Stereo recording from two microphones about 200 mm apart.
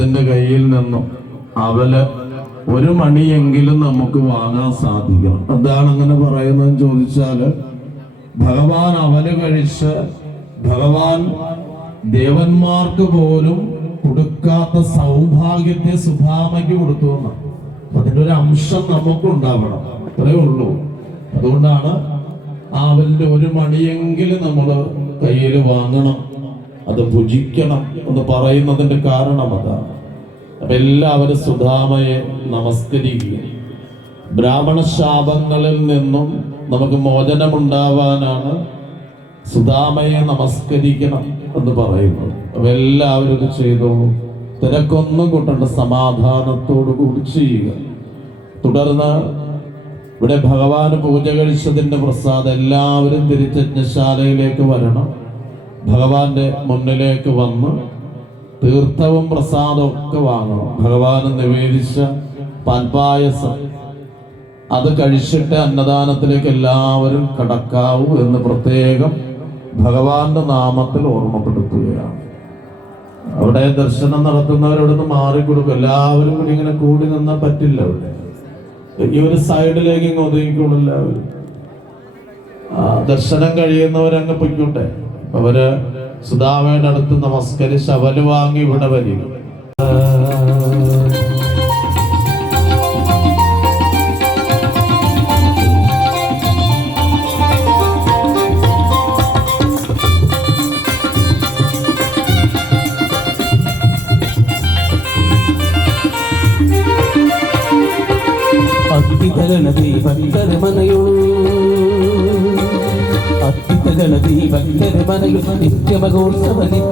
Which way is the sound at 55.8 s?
30° right (ahead or behind).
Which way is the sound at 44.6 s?
30° right (ahead or behind).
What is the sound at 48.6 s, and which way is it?
A man's voice, 25° right (ahead or behind).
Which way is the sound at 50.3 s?
30° right (ahead or behind).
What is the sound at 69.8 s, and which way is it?
A man's voice, 15° right (ahead or behind).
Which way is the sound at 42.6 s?
30° right (ahead or behind).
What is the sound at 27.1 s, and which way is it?
A man's voice, 40° right (ahead or behind).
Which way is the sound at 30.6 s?
35° right (ahead or behind).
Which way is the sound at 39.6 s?
35° right (ahead or behind).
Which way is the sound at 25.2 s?
50° right (ahead or behind).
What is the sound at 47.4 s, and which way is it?
A man's voice, 25° right (ahead or behind).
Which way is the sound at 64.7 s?
25° right (ahead or behind).